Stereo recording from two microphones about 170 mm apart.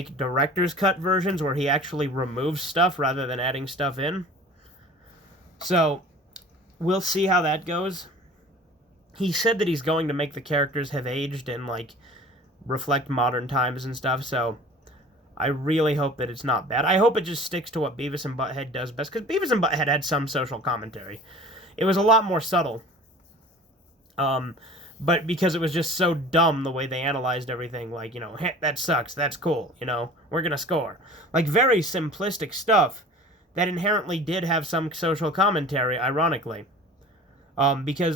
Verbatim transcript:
director's cut versions where he actually removes stuff rather than adding stuff in. So, we'll see how that goes. He said that he's going to make the characters have aged and, like, reflect modern times and stuff, so I really hope that it's not bad. I hope it just sticks to what Beavis and Butthead does best, because Beavis and Butthead had some social commentary. It was a lot more subtle. Um, but because it was just so dumb the way they analyzed everything, like, you know, hey, that sucks, that's cool, you know, we're gonna score. Like, very simplistic stuff that inherently did have some social commentary, ironically. Um, because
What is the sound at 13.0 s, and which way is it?
Speech, 35° right (ahead or behind).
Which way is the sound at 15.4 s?
40° right (ahead or behind).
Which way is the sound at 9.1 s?
Centre (ahead or behind).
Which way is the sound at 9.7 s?
35° right (ahead or behind).